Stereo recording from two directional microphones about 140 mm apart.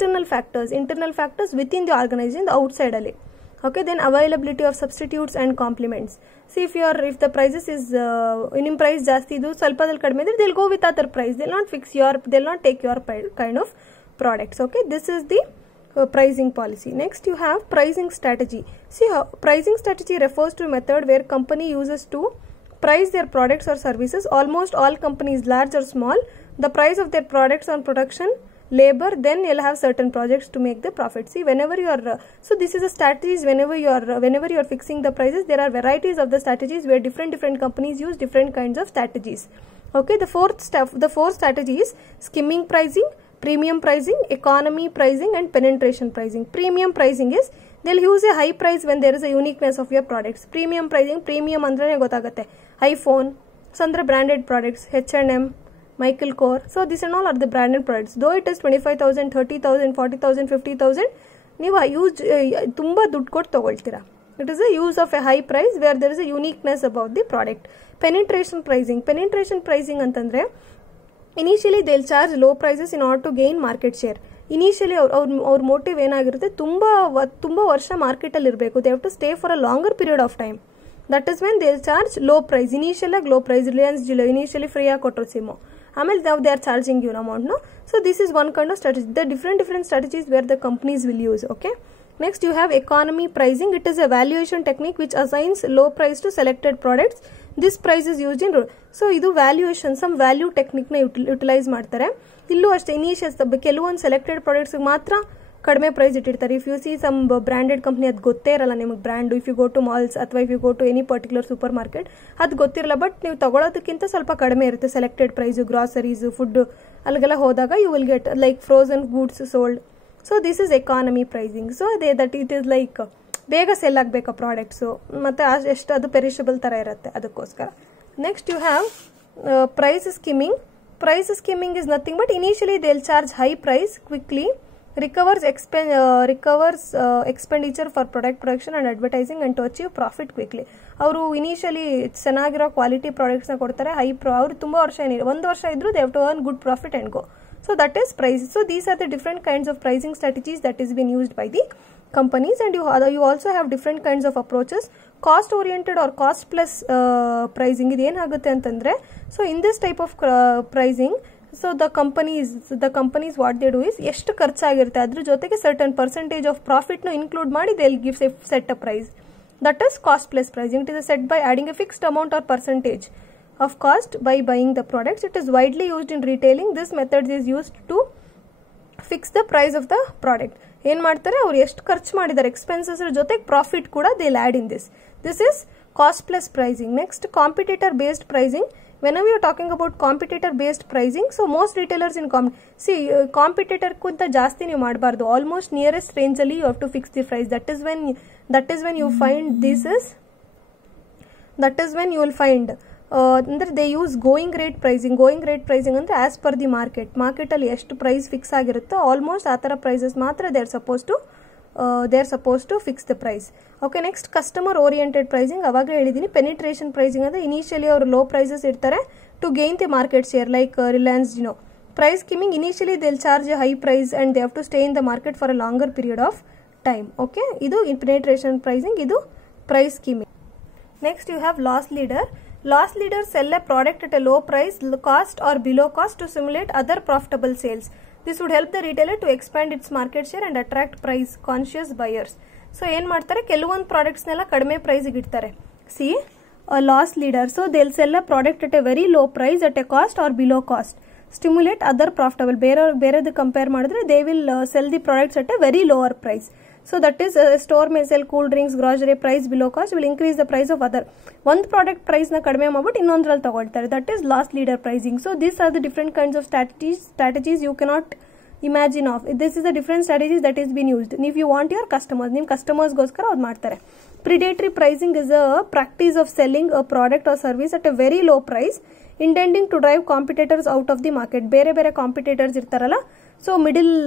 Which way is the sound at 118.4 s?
25° left (ahead or behind).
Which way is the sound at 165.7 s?
15° left (ahead or behind).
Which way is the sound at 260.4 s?
15° left (ahead or behind).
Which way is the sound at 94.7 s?
25° left (ahead or behind).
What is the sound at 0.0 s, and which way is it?
A woman's voice, 15° left (ahead or behind).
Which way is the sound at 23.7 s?
20° left (ahead or behind).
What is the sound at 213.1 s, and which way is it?
A woman's voice, 20° left (ahead or behind).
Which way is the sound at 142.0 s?
20° left (ahead or behind).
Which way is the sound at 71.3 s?
25° left (ahead or behind).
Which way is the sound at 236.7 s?
20° left (ahead or behind).